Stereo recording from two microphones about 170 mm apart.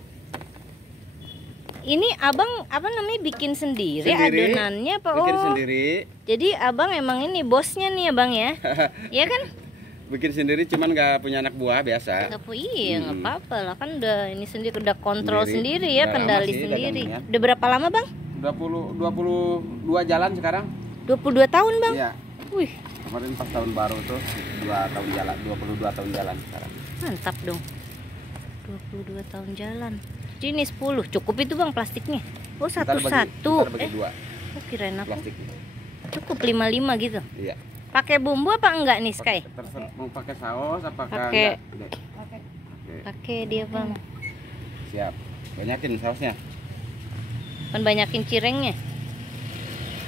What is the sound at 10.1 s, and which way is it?
Speech, 90° right.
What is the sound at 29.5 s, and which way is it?
Speech, centre (ahead or behind).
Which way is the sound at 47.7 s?
5° right (ahead or behind).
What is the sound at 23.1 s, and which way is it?
Speech, 25° right (ahead or behind).